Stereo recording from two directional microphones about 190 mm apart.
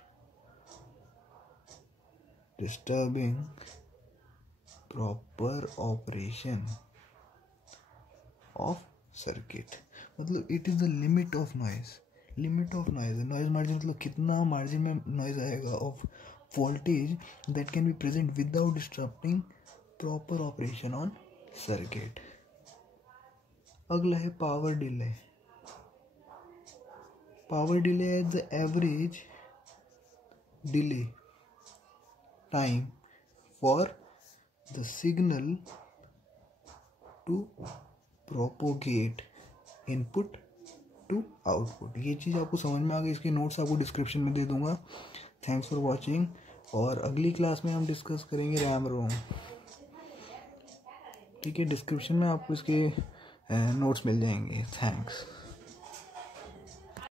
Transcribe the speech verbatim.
disturbing proper operation of circuit. मतलब it is the limit of noise. Limit of noise. Noise margin मतलब कितना margin में noise आएगा of voltage that can be present without disrupting proper operation on circuit. अगला है power delay. Power delay is the average delay time for the signal to propagate input to output. ये चीज़ आपको समझ में आ गई. इसके नोट्स आपको डिस्क्रिप्शन में दे दूंगा. Thanks for watching. और अगली क्लास में हम डिस्कस करेंगे रैम रोम. ठीक है, डिस्क्रिप्शन में आपको इसके नोट्स मिल जाएंगे. थैंक्स.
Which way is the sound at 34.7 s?
45° left (ahead or behind).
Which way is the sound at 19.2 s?
50° left (ahead or behind).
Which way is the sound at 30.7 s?
40° left (ahead or behind).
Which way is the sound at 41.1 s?
40° left (ahead or behind).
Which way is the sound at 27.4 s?
35° left (ahead or behind).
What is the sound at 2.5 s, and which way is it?
Speech, 40° left (ahead or behind).